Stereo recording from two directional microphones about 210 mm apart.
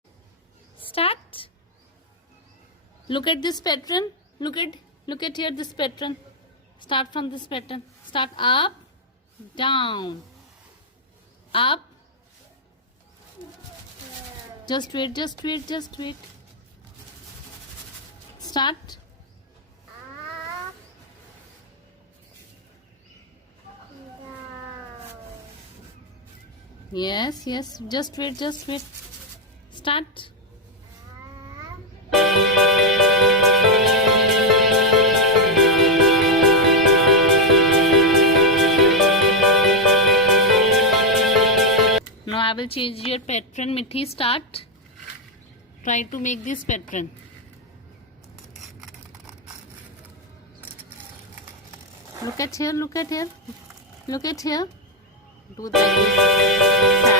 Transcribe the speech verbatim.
Start. Look at this pattern. Look at look at here this pattern. Start from this pattern. Start up, down, up. Just wait, just wait, just wait. Start. Up, down. Yes, yes. Just wait, just wait. Start. Now I will change your pattern. Mithi, start. Try to make this pattern. Look at here, look at here, look at here. Do that.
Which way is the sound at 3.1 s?
20° left (ahead or behind).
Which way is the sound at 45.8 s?
35° left (ahead or behind).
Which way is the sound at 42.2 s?
25° left (ahead or behind).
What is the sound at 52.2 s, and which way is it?
Speech, 15° left (ahead or behind).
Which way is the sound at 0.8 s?
25° left (ahead or behind).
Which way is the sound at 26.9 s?
20° left (ahead or behind).